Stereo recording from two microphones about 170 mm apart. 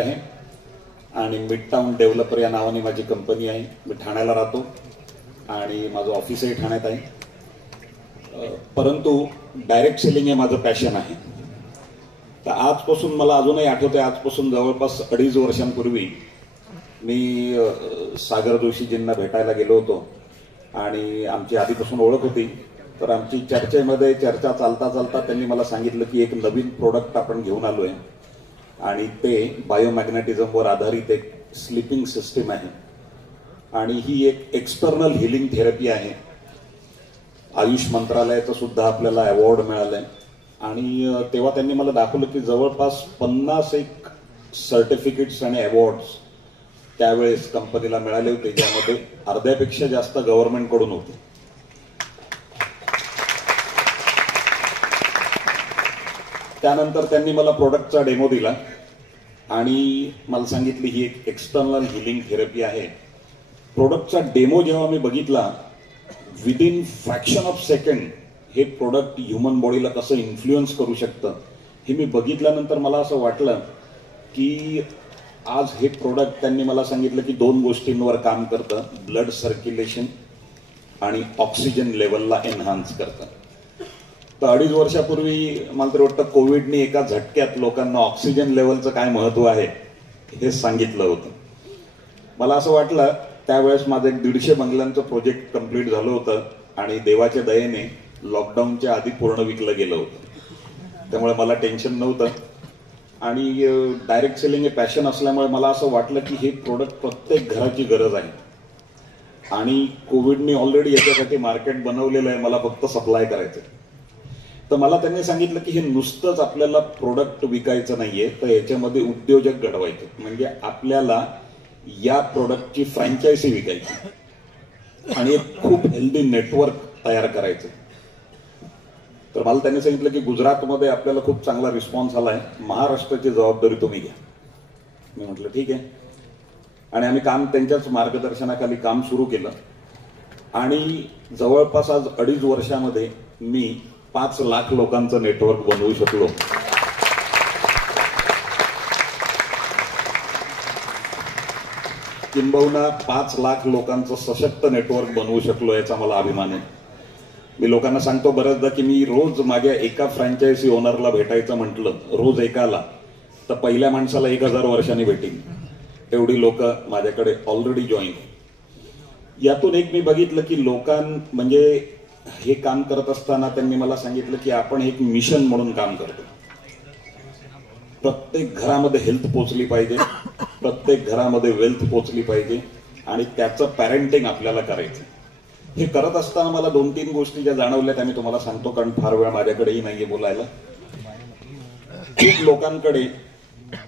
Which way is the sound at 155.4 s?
15° left (ahead or behind).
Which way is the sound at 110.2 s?
20° left (ahead or behind).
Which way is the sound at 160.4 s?
15° left (ahead or behind).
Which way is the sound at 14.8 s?
35° left (ahead or behind).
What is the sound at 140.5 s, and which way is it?
A man's voice, 20° left (ahead or behind).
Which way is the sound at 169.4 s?
20° left (ahead or behind).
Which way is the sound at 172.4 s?
20° left (ahead or behind).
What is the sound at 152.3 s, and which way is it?
Speech, 20° left (ahead or behind).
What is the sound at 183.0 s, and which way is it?
Speech, 20° left (ahead or behind).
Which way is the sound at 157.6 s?
20° left (ahead or behind).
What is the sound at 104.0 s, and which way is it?
A man's voice, 20° left (ahead or behind).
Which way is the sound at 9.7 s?
40° left (ahead or behind).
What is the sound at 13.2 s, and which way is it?
A man's voice, 40° left (ahead or behind).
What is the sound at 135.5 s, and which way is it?
A man's voice, 20° left (ahead or behind).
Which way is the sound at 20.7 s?
20° left (ahead or behind).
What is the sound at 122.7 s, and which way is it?
A man's voice, 15° left (ahead or behind).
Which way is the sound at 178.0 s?
20° left (ahead or behind).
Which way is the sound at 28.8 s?
20° left (ahead or behind).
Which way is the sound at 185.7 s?
20° left (ahead or behind).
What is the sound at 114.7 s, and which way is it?
A man's voice, 20° left (ahead or behind).